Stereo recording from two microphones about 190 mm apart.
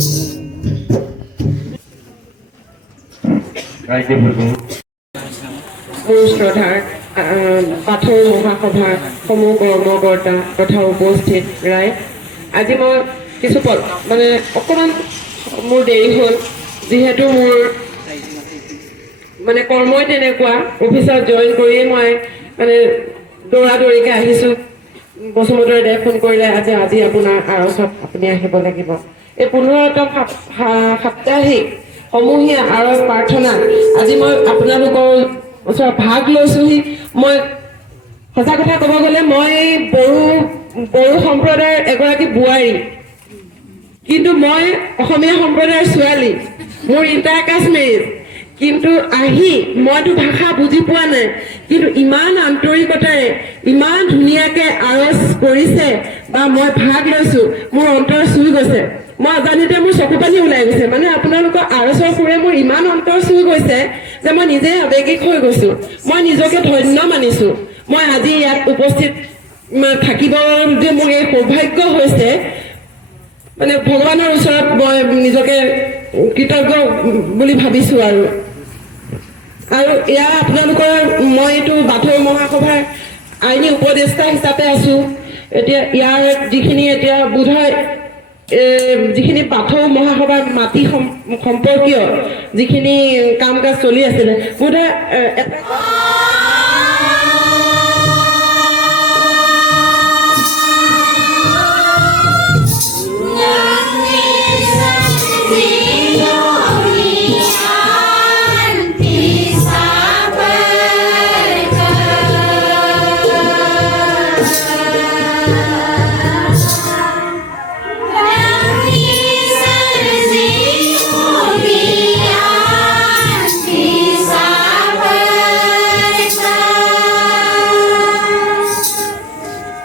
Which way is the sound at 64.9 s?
60° right (ahead or behind).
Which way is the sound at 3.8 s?
40° right (ahead or behind).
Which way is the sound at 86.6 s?
55° right (ahead or behind).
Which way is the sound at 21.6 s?
60° right (ahead or behind).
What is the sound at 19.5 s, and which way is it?
Speech, 60° right (ahead or behind).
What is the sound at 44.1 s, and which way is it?
A man's voice, 60° right (ahead or behind).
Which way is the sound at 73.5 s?
55° right (ahead or behind).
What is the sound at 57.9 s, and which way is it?
A man's voice, 70° right (ahead or behind).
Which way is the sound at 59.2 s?
70° right (ahead or behind).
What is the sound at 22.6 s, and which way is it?
Speech, 55° right (ahead or behind).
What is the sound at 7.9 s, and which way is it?
Speech, 60° right (ahead or behind).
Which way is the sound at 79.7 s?
50° right (ahead or behind).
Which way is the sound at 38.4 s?
35° right (ahead or behind).